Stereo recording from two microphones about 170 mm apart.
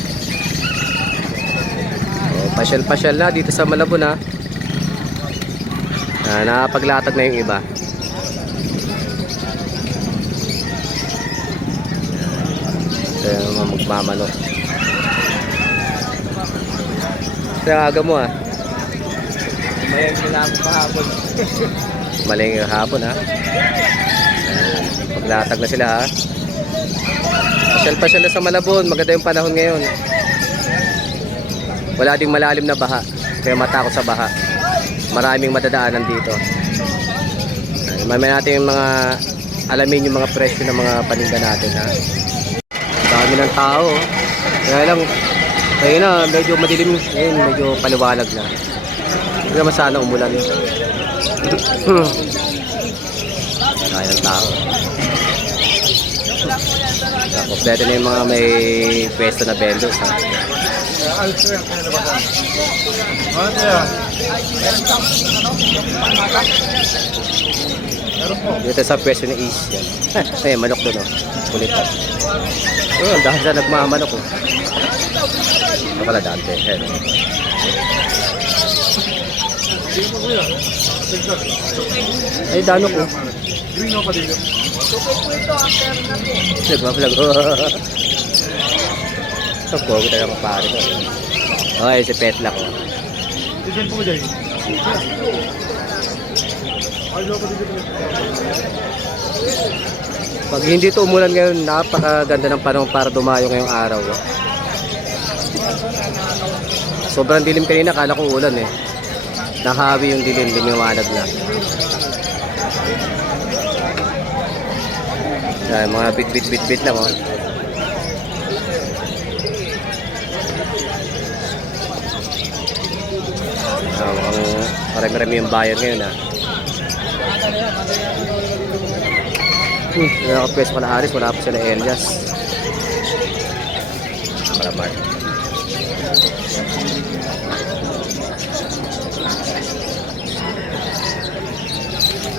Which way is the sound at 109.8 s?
20° right (ahead or behind).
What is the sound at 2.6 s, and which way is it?
Speech, 30° right (ahead or behind).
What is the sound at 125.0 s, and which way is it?
Speech, 5° right (ahead or behind).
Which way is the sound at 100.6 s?
10° right (ahead or behind).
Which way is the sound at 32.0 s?
20° right (ahead or behind).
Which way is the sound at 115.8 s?
15° right (ahead or behind).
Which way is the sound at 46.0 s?
5° right (ahead or behind).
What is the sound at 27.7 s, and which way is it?
Speech, 30° right (ahead or behind).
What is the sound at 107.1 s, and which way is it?
Speech, 20° right (ahead or behind).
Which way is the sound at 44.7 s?
5° right (ahead or behind).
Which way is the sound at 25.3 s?
5° right (ahead or behind).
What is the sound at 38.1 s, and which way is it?
Speech, 20° right (ahead or behind).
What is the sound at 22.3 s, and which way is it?
Speech, 15° right (ahead or behind).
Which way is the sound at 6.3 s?
15° right (ahead or behind).